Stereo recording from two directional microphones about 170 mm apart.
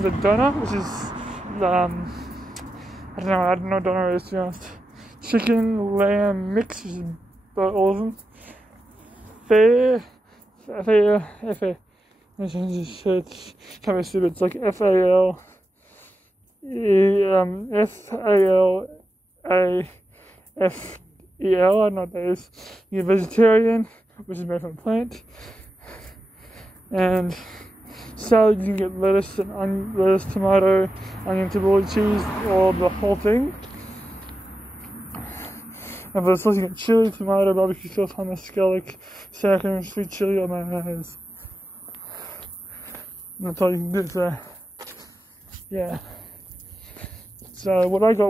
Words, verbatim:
The doner, which is um, I don't know, I don't know what doner is to be honest. Chicken, lamb mix, which is all of them. Fair, F A L, F A. It's kind of stupid. It's like F A L, E, um, F A L A F E L. I don't know what that is. You get vegetarian, which is made from a plant, and salad. You can get lettuce and onion, lettuce, tomato, onion, tabbouleh, cheese, or the whole thing. And for the sauce, you get chili, tomato, barbecue sauce, hummus, garlic, sour cream, sweet chili, or mayonnaise. That's all you can do there. Yeah. So what I got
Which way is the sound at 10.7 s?
5° left (ahead or behind).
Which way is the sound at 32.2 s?
Centre (ahead or behind).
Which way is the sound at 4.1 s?
70° right (ahead or behind).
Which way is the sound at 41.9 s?
20° left (ahead or behind).